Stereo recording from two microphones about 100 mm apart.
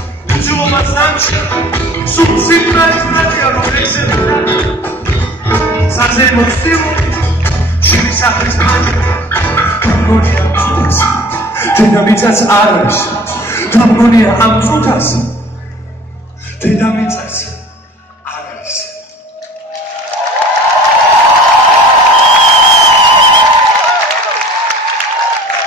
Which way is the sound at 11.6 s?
20° left (ahead or behind).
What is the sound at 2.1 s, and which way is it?
Speech, 20° left (ahead or behind).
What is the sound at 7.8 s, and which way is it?
Music, 20° left (ahead or behind).